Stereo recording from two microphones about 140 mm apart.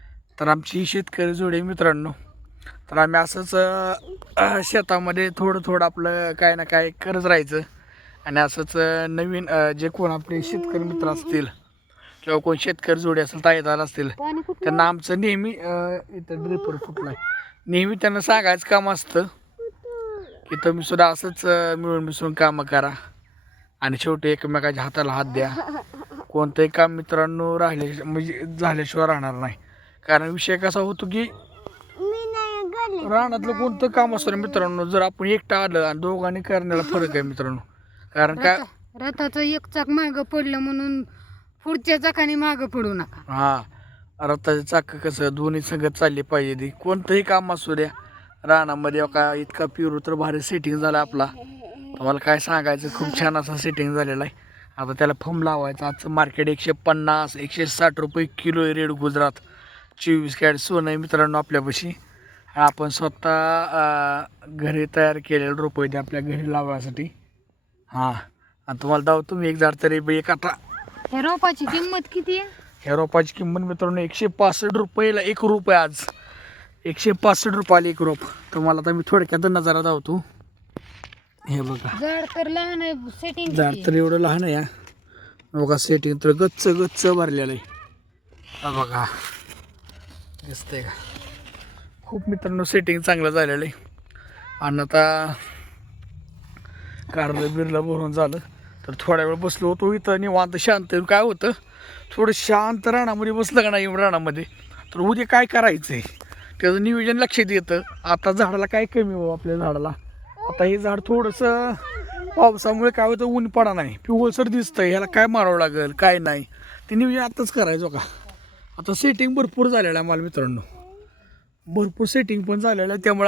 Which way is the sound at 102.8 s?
Centre (ahead or behind).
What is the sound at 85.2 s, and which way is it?
Speech, 30° right (ahead or behind).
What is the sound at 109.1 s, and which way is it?
Speech, 20° right (ahead or behind).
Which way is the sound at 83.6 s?
55° right (ahead or behind).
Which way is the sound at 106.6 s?
5° right (ahead or behind).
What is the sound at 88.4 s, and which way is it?
Speech, centre (ahead or behind).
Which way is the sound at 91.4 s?
55° right (ahead or behind).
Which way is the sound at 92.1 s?
20° right (ahead or behind).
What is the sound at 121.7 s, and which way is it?
Speech, 90° right.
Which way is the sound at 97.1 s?
5° left (ahead or behind).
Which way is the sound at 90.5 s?
35° right (ahead or behind).